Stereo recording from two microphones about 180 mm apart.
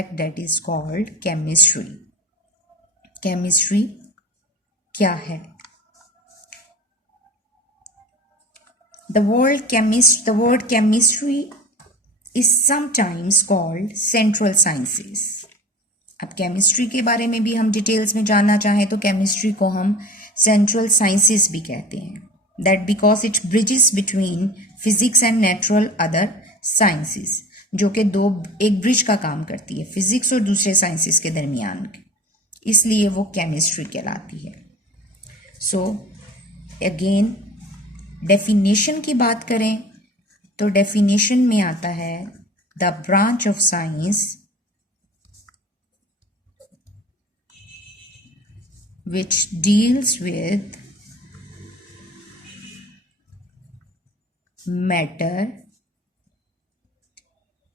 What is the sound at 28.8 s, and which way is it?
Speech, 50° left (ahead or behind).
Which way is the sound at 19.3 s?
55° left (ahead or behind).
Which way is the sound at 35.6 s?
50° left (ahead or behind).